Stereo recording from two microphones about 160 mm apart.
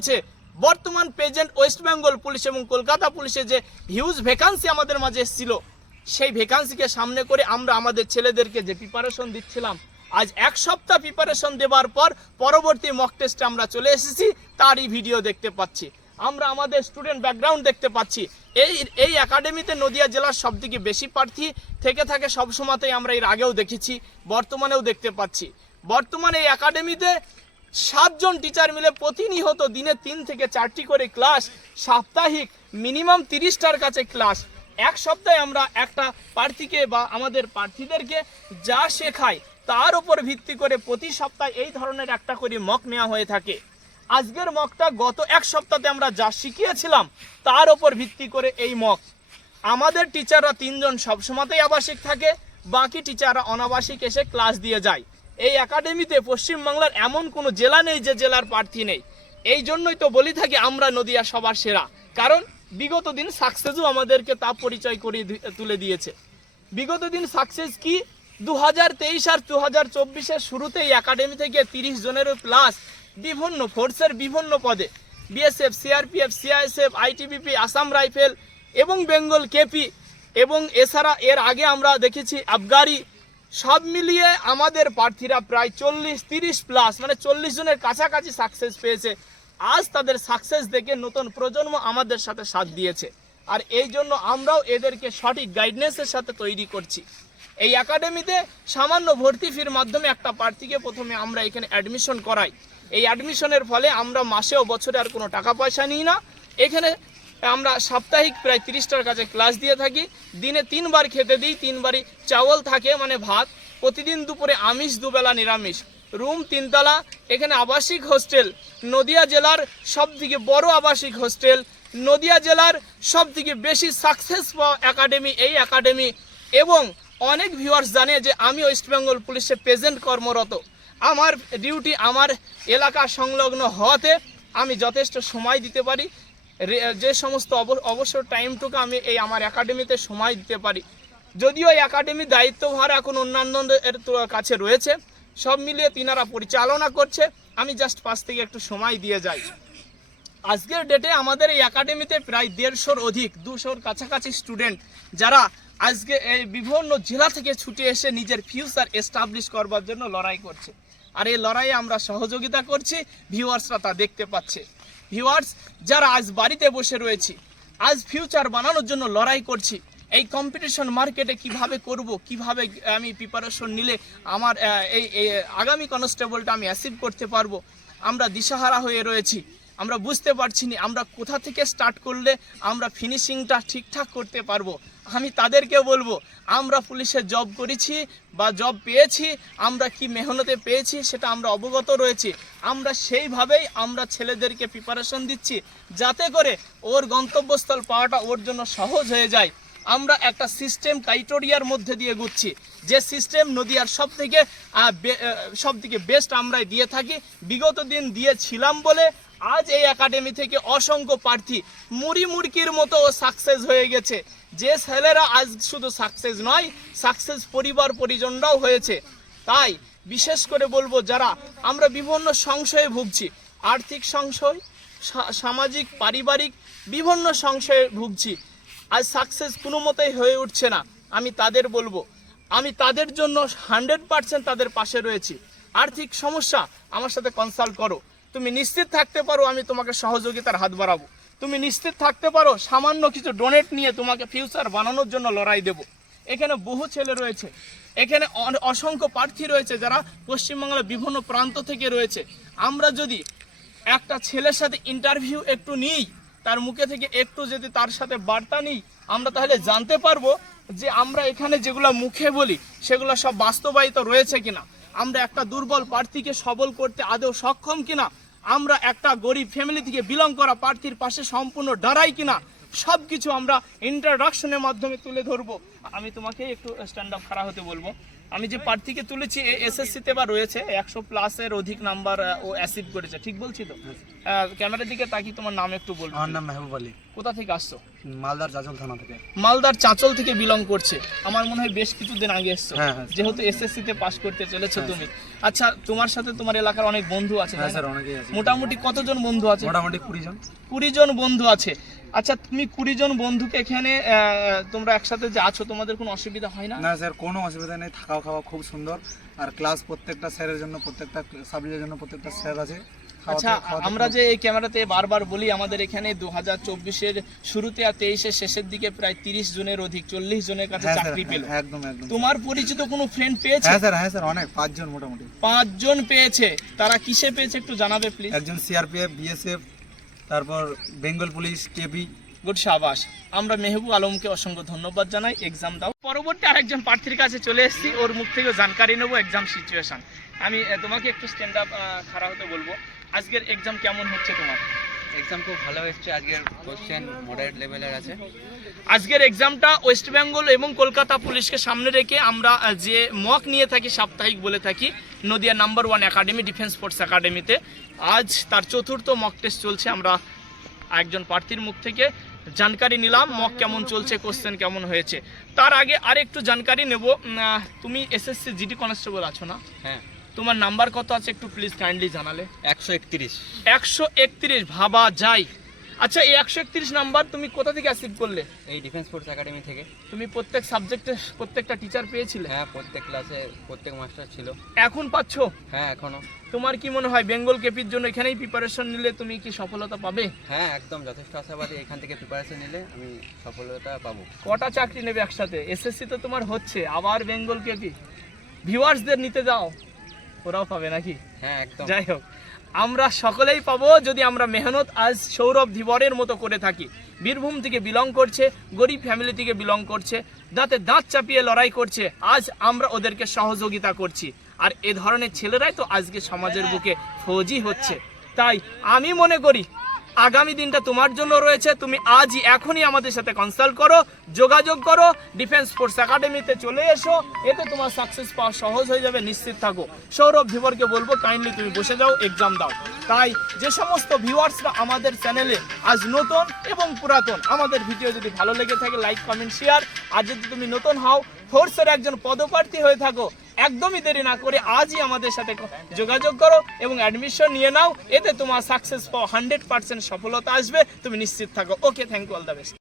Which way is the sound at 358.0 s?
20° left (ahead or behind).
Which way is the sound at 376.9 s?
5° right (ahead or behind).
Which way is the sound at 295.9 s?
15° left (ahead or behind).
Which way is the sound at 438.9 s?
20° left (ahead or behind).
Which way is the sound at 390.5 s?
35° left (ahead or behind).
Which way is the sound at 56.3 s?
15° left (ahead or behind).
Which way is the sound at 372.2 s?
25° left (ahead or behind).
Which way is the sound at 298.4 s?
15° left (ahead or behind).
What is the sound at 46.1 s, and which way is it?
Speech, centre (ahead or behind).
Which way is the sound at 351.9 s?
20° left (ahead or behind).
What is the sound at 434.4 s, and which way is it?
A man's voice, 15° left (ahead or behind).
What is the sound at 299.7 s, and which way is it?
A man's voice, 10° right (ahead or behind).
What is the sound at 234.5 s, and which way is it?
Speech, 10° left (ahead or behind).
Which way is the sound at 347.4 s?
20° left (ahead or behind).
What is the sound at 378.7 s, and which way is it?
Speech, 35° left (ahead or behind).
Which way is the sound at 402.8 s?
5° left (ahead or behind).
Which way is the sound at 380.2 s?
Centre (ahead or behind).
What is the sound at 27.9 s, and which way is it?
Speech, 30° left (ahead or behind).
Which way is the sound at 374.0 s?
5° right (ahead or behind).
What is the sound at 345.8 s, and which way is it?
Speech, 40° left (ahead or behind).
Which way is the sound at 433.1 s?
15° left (ahead or behind).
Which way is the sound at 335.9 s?
20° left (ahead or behind).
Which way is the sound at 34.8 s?
5° left (ahead or behind).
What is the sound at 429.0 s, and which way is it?
A man's voice, 15° left (ahead or behind).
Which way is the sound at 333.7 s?
40° left (ahead or behind).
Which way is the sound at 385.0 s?
5° left (ahead or behind).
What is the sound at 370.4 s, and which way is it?
A man's voice, 5° left (ahead or behind).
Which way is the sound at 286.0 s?
10° left (ahead or behind).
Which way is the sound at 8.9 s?
10° left (ahead or behind).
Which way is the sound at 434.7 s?
Centre (ahead or behind).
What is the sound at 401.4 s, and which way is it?
Speech, 35° left (ahead or behind).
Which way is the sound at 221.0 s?
Centre (ahead or behind).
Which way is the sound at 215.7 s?
15° left (ahead or behind).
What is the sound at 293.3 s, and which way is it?
Speech, 50° left (ahead or behind).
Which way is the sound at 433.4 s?
5° left (ahead or behind).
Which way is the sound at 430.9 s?
5° left (ahead or behind).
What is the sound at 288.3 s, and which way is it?
A man's voice, 10° right (ahead or behind).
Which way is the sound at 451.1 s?
35° left (ahead or behind).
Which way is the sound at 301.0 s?
10° left (ahead or behind).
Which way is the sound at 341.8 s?
20° left (ahead or behind).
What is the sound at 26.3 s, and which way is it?
Speech, centre (ahead or behind).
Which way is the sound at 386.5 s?
Centre (ahead or behind).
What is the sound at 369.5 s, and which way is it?
Speech, 30° left (ahead or behind).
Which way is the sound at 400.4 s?
10° left (ahead or behind).